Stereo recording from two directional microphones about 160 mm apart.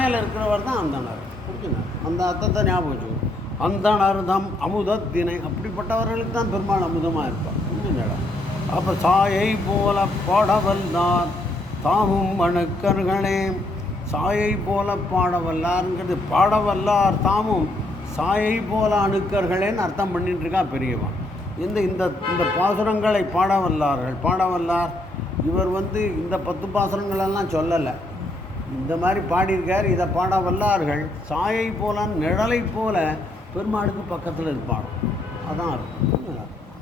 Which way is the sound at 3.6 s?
5° right (ahead or behind).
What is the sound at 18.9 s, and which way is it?
A man's voice, 15° right (ahead or behind).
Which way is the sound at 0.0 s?
10° right (ahead or behind).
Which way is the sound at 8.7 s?
Centre (ahead or behind).